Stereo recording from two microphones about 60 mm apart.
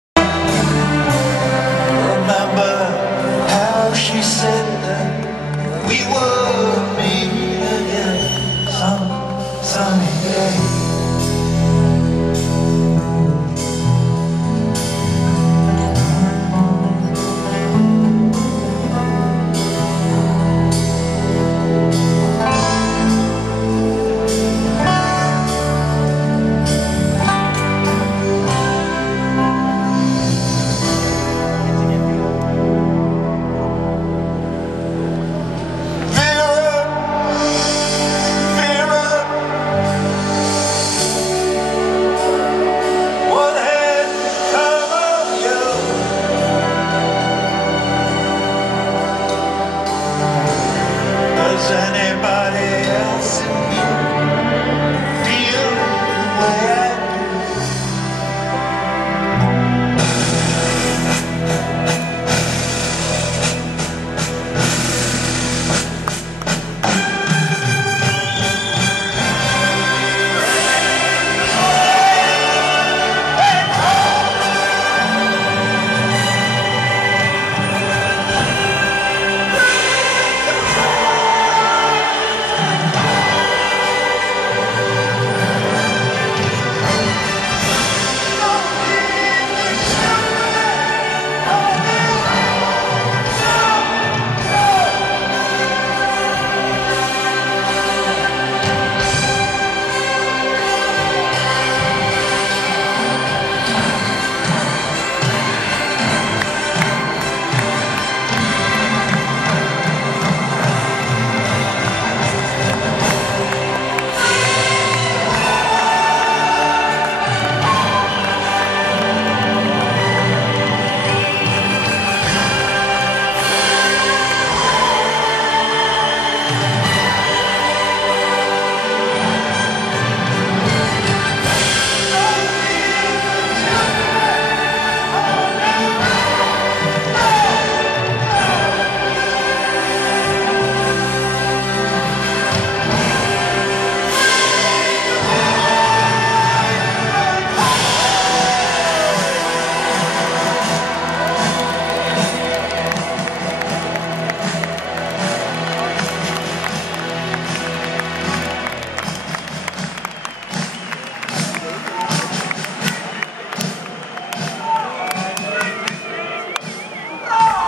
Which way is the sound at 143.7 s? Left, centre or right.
Centre.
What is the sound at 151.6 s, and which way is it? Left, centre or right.
Music, right.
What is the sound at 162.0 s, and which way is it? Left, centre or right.
Music, centre.